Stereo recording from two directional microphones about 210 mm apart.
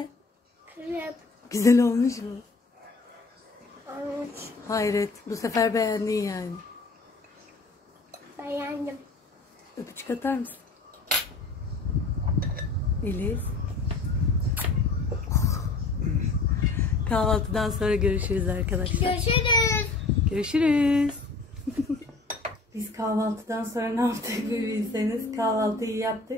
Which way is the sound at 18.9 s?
25° left (ahead or behind).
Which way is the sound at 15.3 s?
15° left (ahead or behind).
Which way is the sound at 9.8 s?
10° left (ahead or behind).